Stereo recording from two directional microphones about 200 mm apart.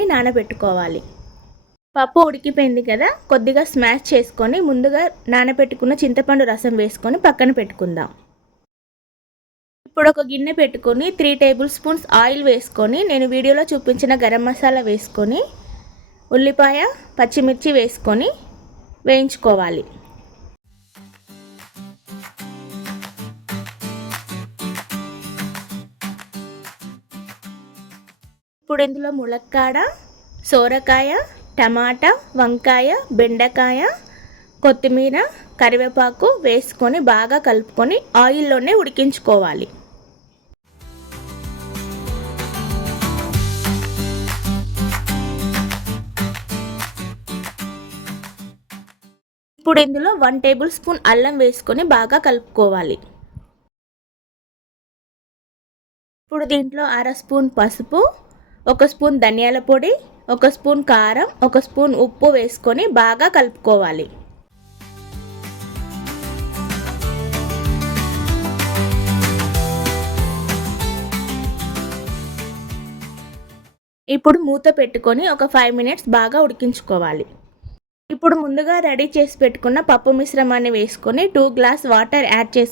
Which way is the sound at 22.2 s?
Centre (ahead or behind).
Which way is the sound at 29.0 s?
55° right (ahead or behind).